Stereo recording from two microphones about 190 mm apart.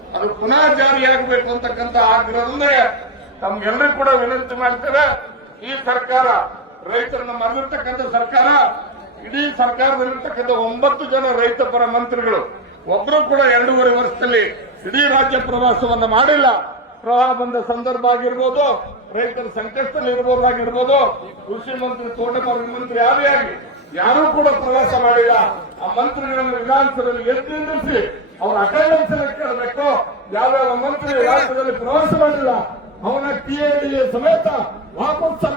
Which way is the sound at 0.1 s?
70° right (ahead or behind).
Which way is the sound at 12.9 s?
65° right (ahead or behind).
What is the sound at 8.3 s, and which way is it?
A man's voice, 65° right (ahead or behind).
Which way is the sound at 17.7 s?
15° left (ahead or behind).